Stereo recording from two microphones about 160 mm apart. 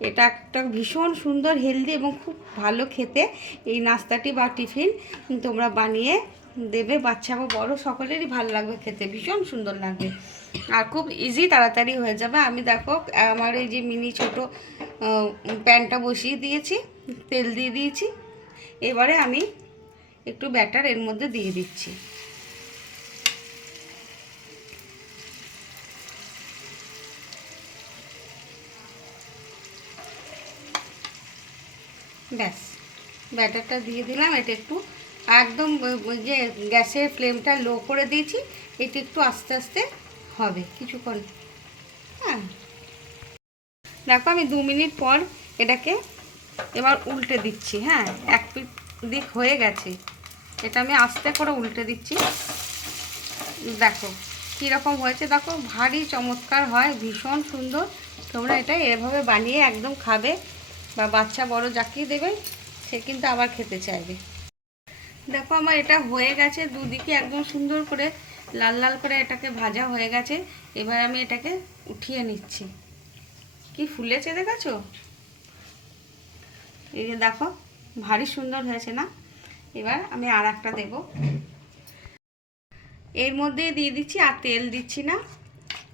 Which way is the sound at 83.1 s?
50° right (ahead or behind).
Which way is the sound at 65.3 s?
65° right (ahead or behind).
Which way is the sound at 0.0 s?
45° right (ahead or behind).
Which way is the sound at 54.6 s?
30° right (ahead or behind).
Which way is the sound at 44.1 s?
50° right (ahead or behind).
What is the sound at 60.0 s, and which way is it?
Frying, 35° right (ahead or behind).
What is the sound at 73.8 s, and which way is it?
A woman's voice, 65° right (ahead or behind).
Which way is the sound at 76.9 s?
45° right (ahead or behind).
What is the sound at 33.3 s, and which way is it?
Speech, 55° right (ahead or behind).